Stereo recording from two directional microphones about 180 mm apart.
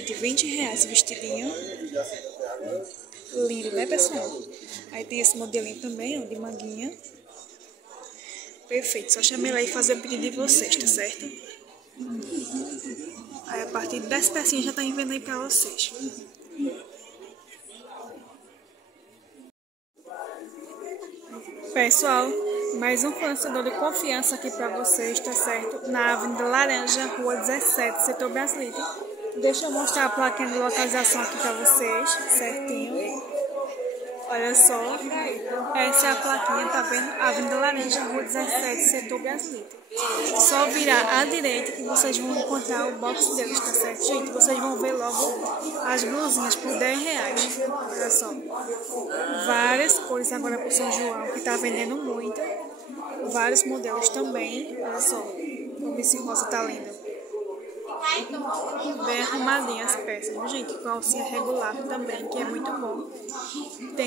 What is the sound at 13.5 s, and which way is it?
A woman's voice, 5° right (ahead or behind).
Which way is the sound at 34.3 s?
15° left (ahead or behind).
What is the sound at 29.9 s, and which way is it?
Speech, centre (ahead or behind).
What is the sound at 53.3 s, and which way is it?
A woman's voice, 10° right (ahead or behind).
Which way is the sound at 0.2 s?
5° left (ahead or behind).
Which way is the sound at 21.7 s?
5° right (ahead or behind).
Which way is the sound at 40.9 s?
5° right (ahead or behind).